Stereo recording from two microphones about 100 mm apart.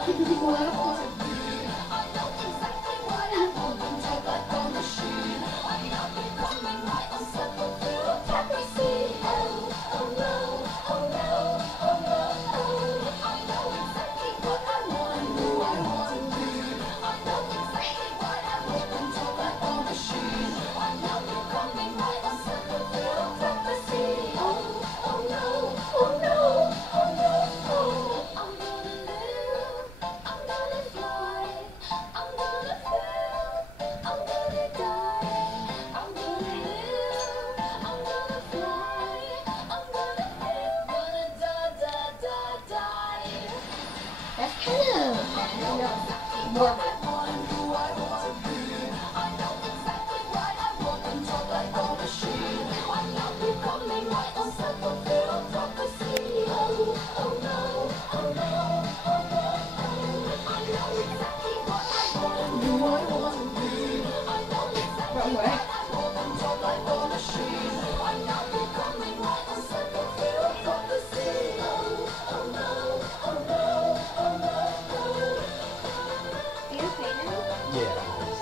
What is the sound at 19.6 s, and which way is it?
Music, 10° left (ahead or behind).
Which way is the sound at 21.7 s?
15° left (ahead or behind).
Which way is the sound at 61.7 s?
25° left (ahead or behind).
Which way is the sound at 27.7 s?
25° left (ahead or behind).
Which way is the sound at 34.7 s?
15° left (ahead or behind).